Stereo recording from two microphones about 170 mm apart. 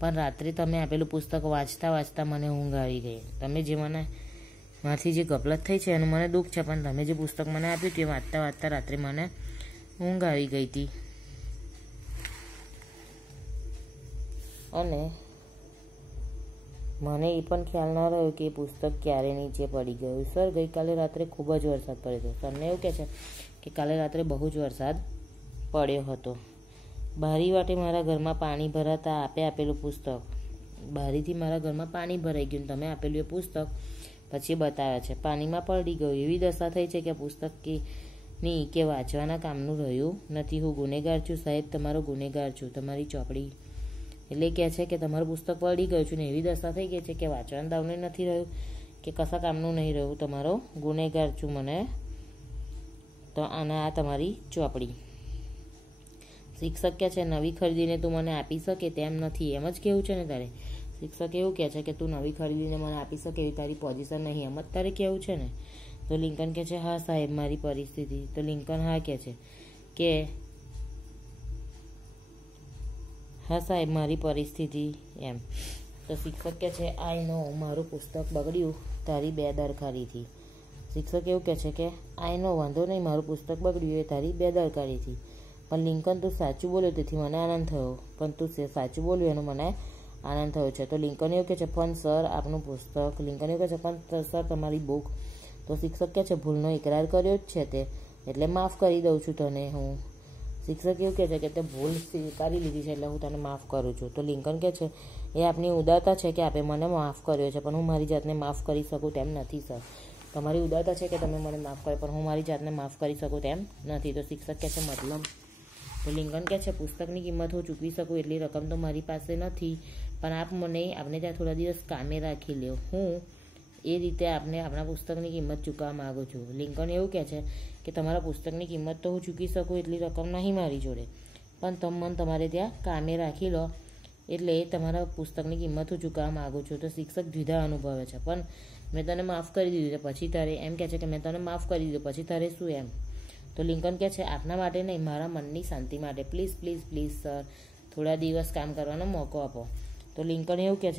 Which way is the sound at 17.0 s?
15° right (ahead or behind).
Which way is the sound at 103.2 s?
5° right (ahead or behind).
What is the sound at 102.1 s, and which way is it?
Speech, 15° left (ahead or behind).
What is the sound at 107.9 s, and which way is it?
A woman's voice, 10° right (ahead or behind).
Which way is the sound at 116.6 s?
10° right (ahead or behind).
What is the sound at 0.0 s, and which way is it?
Speech, centre (ahead or behind).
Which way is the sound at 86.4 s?
20° right (ahead or behind).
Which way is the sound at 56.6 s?
Centre (ahead or behind).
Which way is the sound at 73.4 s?
Centre (ahead or behind).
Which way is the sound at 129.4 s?
5° right (ahead or behind).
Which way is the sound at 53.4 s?
Centre (ahead or behind).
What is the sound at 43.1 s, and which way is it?
A woman's voice, centre (ahead or behind).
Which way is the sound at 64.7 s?
5° left (ahead or behind).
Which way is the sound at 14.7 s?
15° right (ahead or behind).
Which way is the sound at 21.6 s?
10° right (ahead or behind).